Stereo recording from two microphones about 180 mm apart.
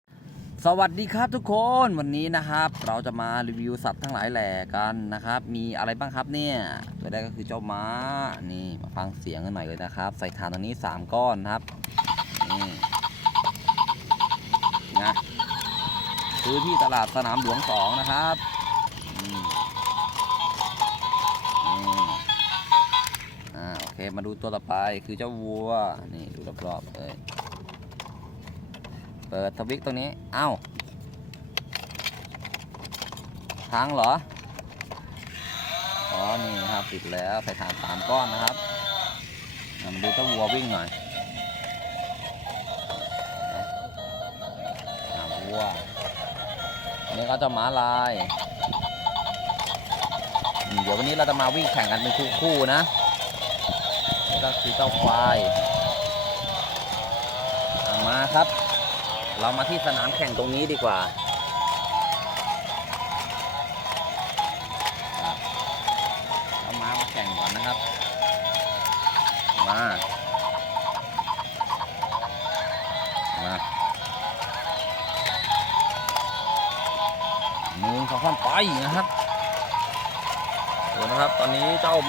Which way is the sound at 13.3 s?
30° left (ahead or behind).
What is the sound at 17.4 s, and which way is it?
Speech, 35° left (ahead or behind).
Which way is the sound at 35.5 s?
55° left (ahead or behind).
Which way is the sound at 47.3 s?
30° left (ahead or behind).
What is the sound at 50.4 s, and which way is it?
Speech, 20° left (ahead or behind).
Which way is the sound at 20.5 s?
35° left (ahead or behind).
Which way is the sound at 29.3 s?
15° left (ahead or behind).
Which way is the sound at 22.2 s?
70° left (ahead or behind).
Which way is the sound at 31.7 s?
45° left (ahead or behind).